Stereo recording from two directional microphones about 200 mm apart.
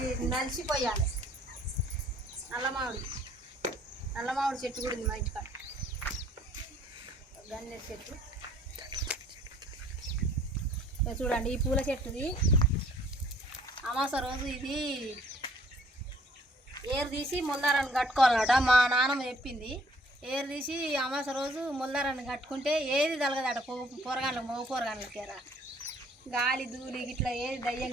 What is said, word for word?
నలిసిపోయాలి. నల్ల మామిడి నల్ల మామిడి చెట్టు కూడా ఉంది మా ఇంటికాడ. గన్నేరు చెట్టు చూడండి. ఈ పూల చెట్టుది అమాస రోజు ఇది ఏరు తీసి ముల్లారాన్ని కట్టుకోవాలన్నమాట. మా నాన్నమ్మ చెప్పింది. ఏరు తీసి అమాస రోజు ముల్లారాన్ని కట్టుకుంటే ఏది తలగదట. పొరగాళ్ళకి మగ పొరగాళ్ళకి రా గాలి ధూళి ఇట్లా ఏది దయ్యం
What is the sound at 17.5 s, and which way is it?
A woman's voice, centre (ahead or behind).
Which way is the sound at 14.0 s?
5° right (ahead or behind).